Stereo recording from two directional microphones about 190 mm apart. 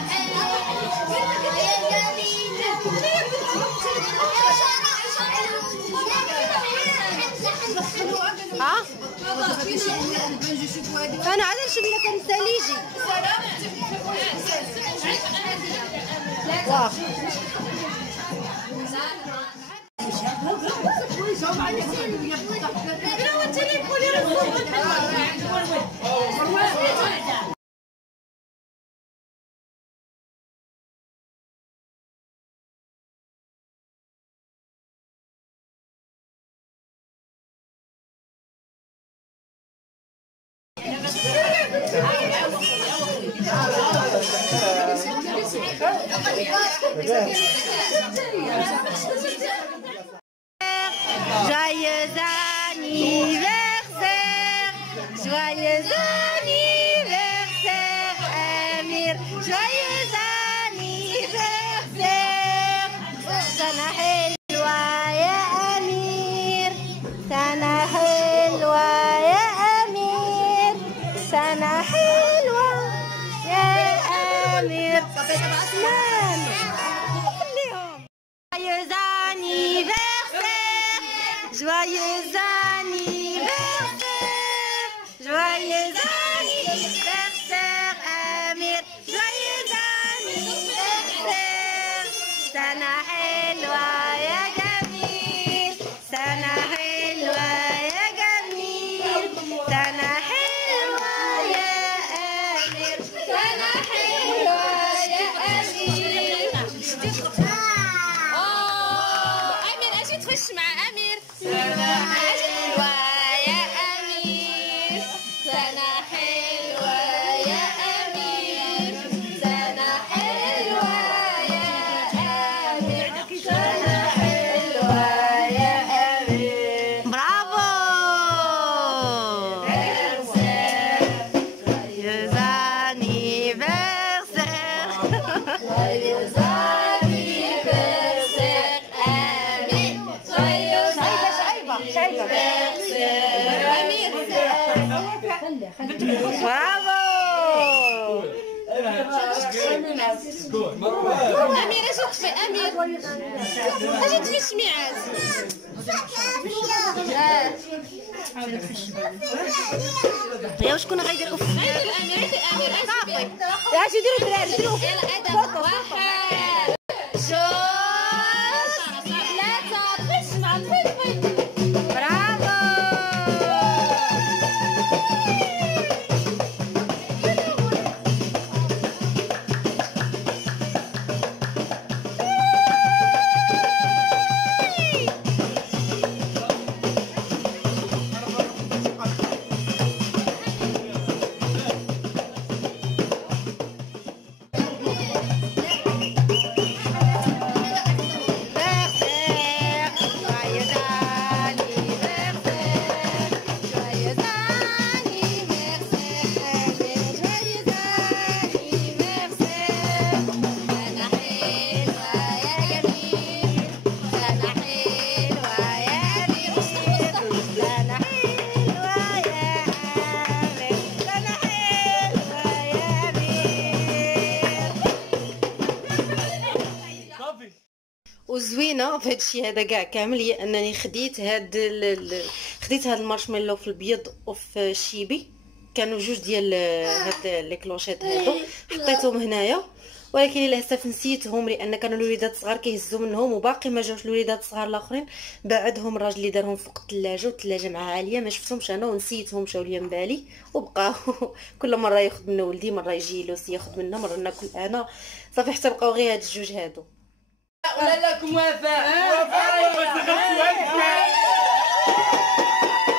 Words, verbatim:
ها؟ أنا عاد نشوف إلا كان ساليجي. واخ. Joyeux anniversaire, joyeux anniversaire, Amir, joyeux anniversaire, سنة حلوة يا أمير، سنة حلوة يا أمير، سنة حلوة يا أمير. Joyeux anniversaire, joyeux anniversaire, joyeux anniversaire, Amir, joyeux anniversaire, سنة حلوة يا جميل، سنة حلوة يا جميل، سنة حلوة يا أمير، سنة حلوة يا أمير. تخش مع أمير. سنة حلوة يا أمير، سنة حلوة يا أمير، سنة حلوة يا أمير، سنة حلوة يا أمير. برافو. Joyeux anniversaire. Joyeux anniversaire. برافو. أمير اش تخفي أمير؟ اش تخفي الشميعات؟ يا وشكون غيدير اوف؟ غيدير أمير أمير صافي. اش يديروا الدراري؟ ديروا يلا أدم. واحد جوج ثلاثة خش مع الفلفل. برافو. وزوينه في هادشي هذا كاع كامل هي انني خديت هاد ال... خديت هاد المارشميلو في البيض وفي الشيبي، كانوا جوج ديال هاد لي كلوشيط هادو حطيتهم هنايا، ولكن للاسف نسيتهم لان كانوا الوليدات صغار كيهزوا منهم وباقي ما جاوش الوليدات صغار الاخرين. بعدهم الراجل اللي دارهم فوق الثلاجه والثلاجه معها عاليه ما شفتهمش انا ونسيتهم، مشاو ليا من بالي وبقاو كل مره ياخذ منه ولدي، مره يجي لوسي ياخذ منه، مره ناكل انا، صافي حتى بقاو غير هاد الجوج هادو. ولا لكم وفاء وفاء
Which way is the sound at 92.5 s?
10° right (ahead or behind).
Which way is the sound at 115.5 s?
20° left (ahead or behind).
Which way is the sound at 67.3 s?
5° left (ahead or behind).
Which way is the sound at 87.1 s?
10° right (ahead or behind).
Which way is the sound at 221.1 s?
5° left (ahead or behind).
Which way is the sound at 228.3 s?
Centre (ahead or behind).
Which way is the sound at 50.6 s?
5° left (ahead or behind).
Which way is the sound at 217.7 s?
10° left (ahead or behind).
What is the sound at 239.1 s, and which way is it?
Speech, centre (ahead or behind).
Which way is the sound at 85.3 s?
5° right (ahead or behind).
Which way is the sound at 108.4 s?
30° left (ahead or behind).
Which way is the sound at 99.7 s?
5° right (ahead or behind).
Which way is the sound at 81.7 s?
15° right (ahead or behind).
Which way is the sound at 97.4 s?
5° right (ahead or behind).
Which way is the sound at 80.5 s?
5° right (ahead or behind).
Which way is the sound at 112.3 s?
15° left (ahead or behind).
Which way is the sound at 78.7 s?
10° right (ahead or behind).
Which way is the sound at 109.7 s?
25° left (ahead or behind).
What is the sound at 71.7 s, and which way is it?
Music, 5° left (ahead or behind).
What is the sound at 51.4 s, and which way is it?
Music, 5° left (ahead or behind).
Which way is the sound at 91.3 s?
5° right (ahead or behind).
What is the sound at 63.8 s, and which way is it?
Music, centre (ahead or behind).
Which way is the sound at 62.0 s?
Centre (ahead or behind).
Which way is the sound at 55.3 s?
5° left (ahead or behind).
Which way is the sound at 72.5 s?
Centre (ahead or behind).